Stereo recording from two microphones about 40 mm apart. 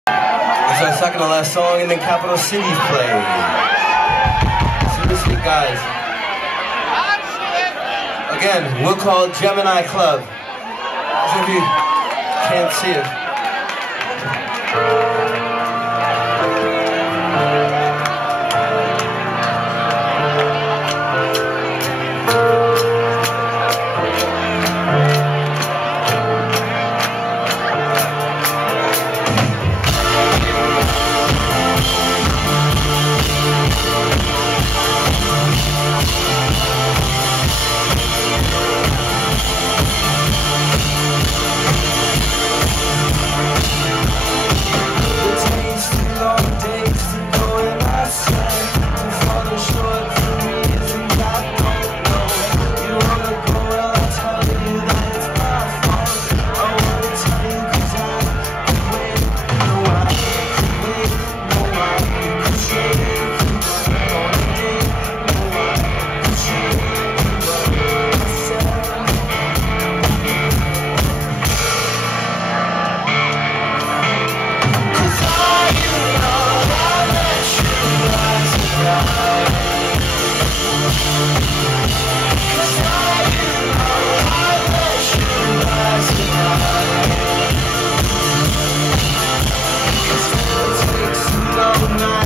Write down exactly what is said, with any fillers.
It's our second to last song, and then Capital Cities play. Seriously, guys. Again, we're called Gemini Club. As if you can't see it.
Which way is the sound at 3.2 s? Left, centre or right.
Left.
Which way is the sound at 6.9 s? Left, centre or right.
Centre.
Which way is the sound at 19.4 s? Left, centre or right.
Left.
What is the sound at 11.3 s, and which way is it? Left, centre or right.
A man's voice, left.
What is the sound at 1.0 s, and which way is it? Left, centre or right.
Speech, left.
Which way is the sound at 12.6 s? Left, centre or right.
Left.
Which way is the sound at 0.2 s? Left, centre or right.
Left.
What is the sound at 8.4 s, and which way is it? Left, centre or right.
A man's voice, left.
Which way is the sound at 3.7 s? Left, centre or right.
Centre.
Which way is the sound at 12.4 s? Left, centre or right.
Left.